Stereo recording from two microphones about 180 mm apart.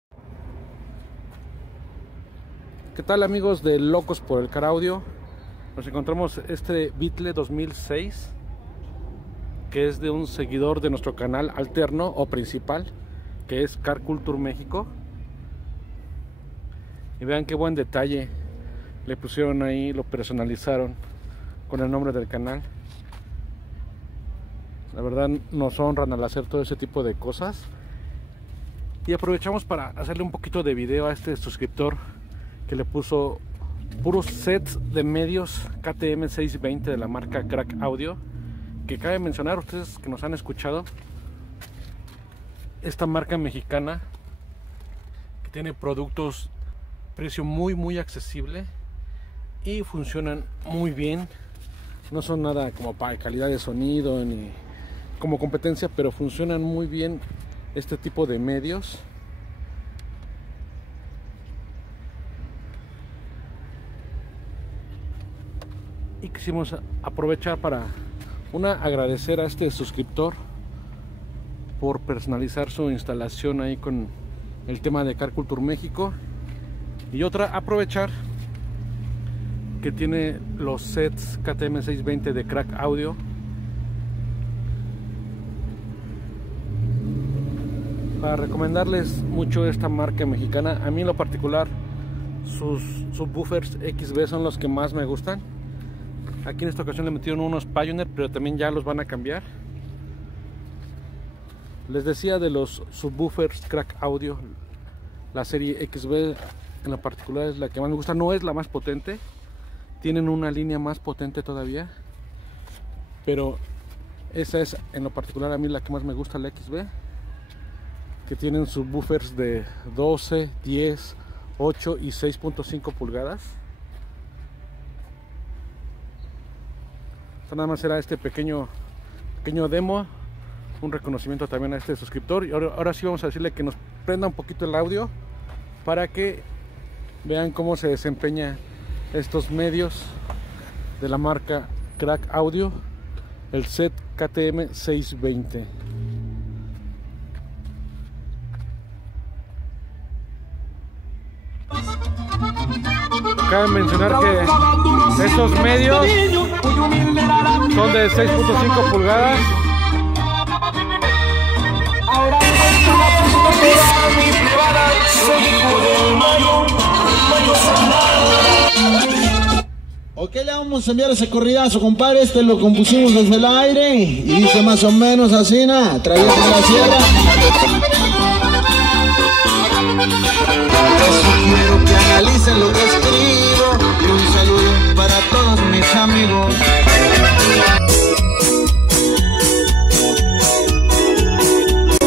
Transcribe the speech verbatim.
¿Qué tal, amigos de Locos por el Car Audio? Nos encontramos este Beetle dos mil seis, que es de un seguidor de nuestro canal alterno o principal, que es Car Culture México. Y vean qué buen detalle le pusieron ahí, lo personalizaron con el nombre del canal. La verdad nos honran al hacer todo ese tipo de cosas. Y aprovechamos para hacerle un poquito de video a este suscriptor que le puso puros sets de medios K T M seiscientos veinte de la marca Crack Audio. Que cabe mencionar, ustedes que nos han escuchado, esta marca mexicana que tiene productos precio muy muy accesible y funcionan muy bien. No son nada como para calidad de sonido ni como competencia, pero funcionan muy bien este tipo de medios. Y quisimos aprovechar para una agradecer a este suscriptor por personalizar su instalación ahí con el tema de Car Culture México, y otra aprovechar que tiene los sets K T M seiscientos veinte de Crack Audio. Para recomendarles mucho esta marca mexicana. A mí en lo particular sus subwoofers X B son los que más me gustan. Aquí en esta ocasión le metieron unos Pioneer, pero también ya los van a cambiar. Les decía de los subwoofers Crack Audio, la serie X B en lo particular es la que más me gusta. No es la más potente, tienen una línea más potente todavía, pero esa es en lo particular a mí la que más me gusta, la X B, que tienen subwoofers de doce, diez, ocho y seis punto cinco pulgadas. Nada más era este pequeño pequeño demo, un reconocimiento también a este suscriptor. Y ahora, ahora sí vamos a decirle que nos prenda un poquito el audio para que vean cómo se desempeña estos medios de la marca Crack Audio, el set K T M seiscientos veinte. Cabe mencionar que estos medios son de seis punto cinco pulgadas. Ok, le vamos a enviar ese corridazo, compadre. Este lo compusimos desde el aire y dice más o menos así, ¿no? Traído de la sierra. Por eso quiero que analicen lo que escribo, y un saludo para todos mis amigos.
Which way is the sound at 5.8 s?
5° left (ahead or behind).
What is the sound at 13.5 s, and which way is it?
Speech, 10° left (ahead or behind).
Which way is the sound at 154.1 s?
10° left (ahead or behind).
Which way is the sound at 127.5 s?
20° left (ahead or behind).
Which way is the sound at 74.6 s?
30° left (ahead or behind).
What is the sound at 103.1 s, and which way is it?
Speech, 15° left (ahead or behind).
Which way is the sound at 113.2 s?
30° left (ahead or behind).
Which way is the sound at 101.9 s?
25° left (ahead or behind).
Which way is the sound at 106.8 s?
15° left (ahead or behind).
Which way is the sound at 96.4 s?
15° left (ahead or behind).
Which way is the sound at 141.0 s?
25° left (ahead or behind).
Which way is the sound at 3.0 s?
20° left (ahead or behind).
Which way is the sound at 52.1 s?
25° left (ahead or behind).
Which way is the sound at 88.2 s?
20° left (ahead or behind).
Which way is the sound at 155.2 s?
5° right (ahead or behind).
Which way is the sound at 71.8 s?
20° left (ahead or behind).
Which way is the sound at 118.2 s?
25° left (ahead or behind).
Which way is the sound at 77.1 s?
5° left (ahead or behind).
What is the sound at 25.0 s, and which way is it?
Speech, 20° left (ahead or behind).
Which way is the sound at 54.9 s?
10° left (ahead or behind).